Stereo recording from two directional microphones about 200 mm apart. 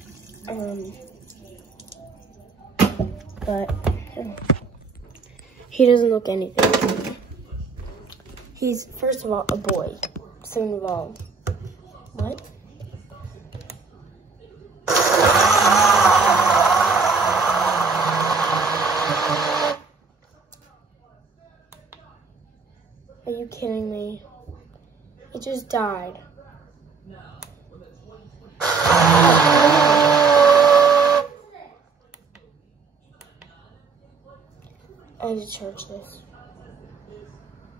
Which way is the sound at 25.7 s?
10° left (ahead or behind).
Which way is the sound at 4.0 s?
15° left (ahead or behind).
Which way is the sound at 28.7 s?
5° left (ahead or behind).